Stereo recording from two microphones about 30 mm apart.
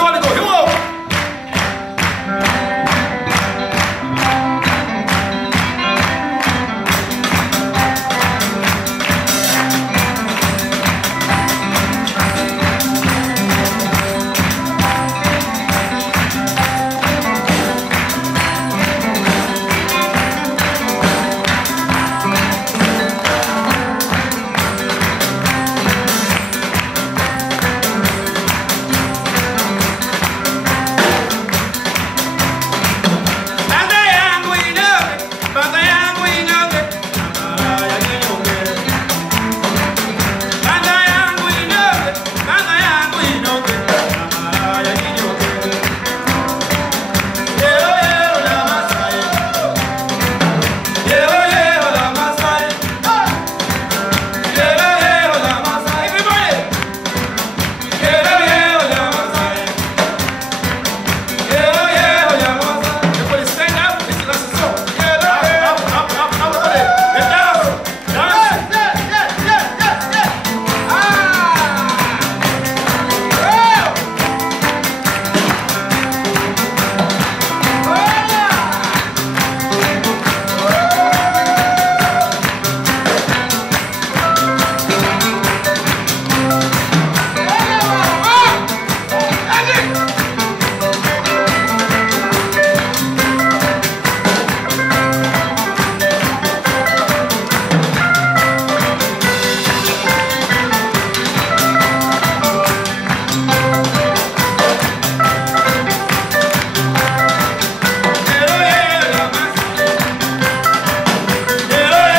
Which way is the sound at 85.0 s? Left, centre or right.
Centre.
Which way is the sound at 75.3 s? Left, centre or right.
Centre.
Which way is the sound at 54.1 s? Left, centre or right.
Centre.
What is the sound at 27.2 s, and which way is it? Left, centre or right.
Music, centre.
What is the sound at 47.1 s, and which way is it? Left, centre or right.
Music, centre.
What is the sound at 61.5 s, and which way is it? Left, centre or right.
Music, centre.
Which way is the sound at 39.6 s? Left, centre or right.
Centre.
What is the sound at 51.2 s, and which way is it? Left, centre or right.
Music, centre.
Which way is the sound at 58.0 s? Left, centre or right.
Centre.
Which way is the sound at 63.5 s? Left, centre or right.
Centre.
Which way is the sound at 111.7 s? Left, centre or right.
Centre.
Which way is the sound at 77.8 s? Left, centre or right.
Centre.